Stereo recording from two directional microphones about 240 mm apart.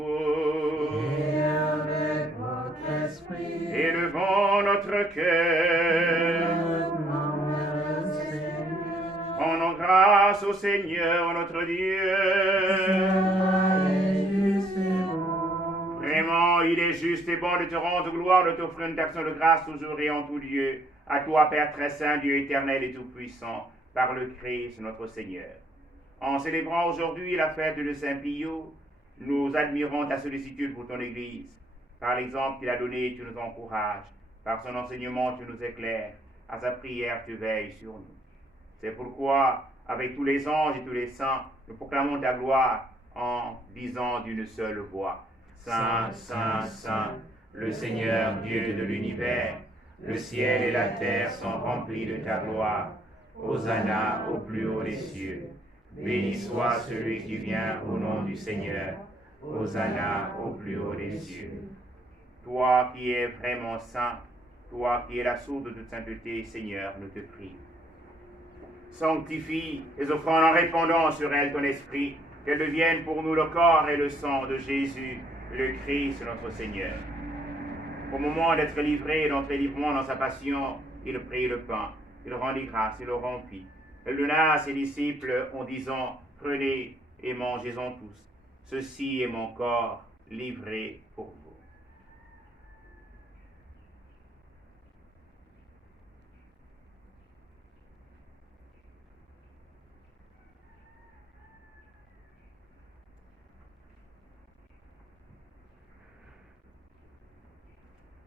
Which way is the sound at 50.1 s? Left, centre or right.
Centre.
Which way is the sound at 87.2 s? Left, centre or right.
Centre.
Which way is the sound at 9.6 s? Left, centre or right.
Centre.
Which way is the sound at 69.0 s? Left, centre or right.
Centre.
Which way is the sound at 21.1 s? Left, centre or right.
Centre.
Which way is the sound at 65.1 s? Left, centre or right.
Centre.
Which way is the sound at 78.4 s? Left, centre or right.
Centre.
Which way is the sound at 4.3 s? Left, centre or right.
Centre.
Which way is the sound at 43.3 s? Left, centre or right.
Centre.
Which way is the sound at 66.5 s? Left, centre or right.
Centre.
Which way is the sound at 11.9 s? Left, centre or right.
Centre.